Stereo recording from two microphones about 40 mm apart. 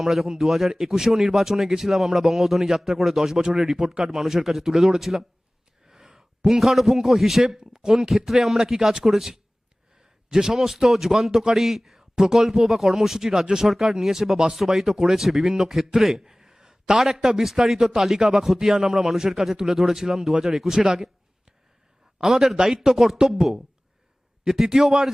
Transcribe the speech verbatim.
আমরা যখন দু হাজার একুশেও নির্বাচনে গেছিলাম, আমরা বঙ্গধ্বনি যাত্রা করে দশ বছরের রিপোর্ট কার্ড মানুষের কাছে তুলে ধরেছিলাম, পুঙ্খানুপুঙ্খ হিসেব কোন ক্ষেত্রে আমরা কি কাজ করেছি। যে সমস্ত যুগান্তকারী প্রকল্প বা কর্মসূচি রাজ্য সরকার নিয়েছে বা বাস্তবায়িত করেছে বিভিন্ন ক্ষেত্রে, তার একটা বিস্তারিত তালিকা বা খতিয়ান আমরা মানুষের কাছে তুলে ধরেছিলাম দু হাজার একুশের আগে। আমাদের দায়িত্ব কর্তব্য যে তৃতীয়বার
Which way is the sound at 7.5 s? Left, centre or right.
Centre.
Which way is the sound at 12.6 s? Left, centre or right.
Centre.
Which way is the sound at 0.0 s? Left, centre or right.
Centre.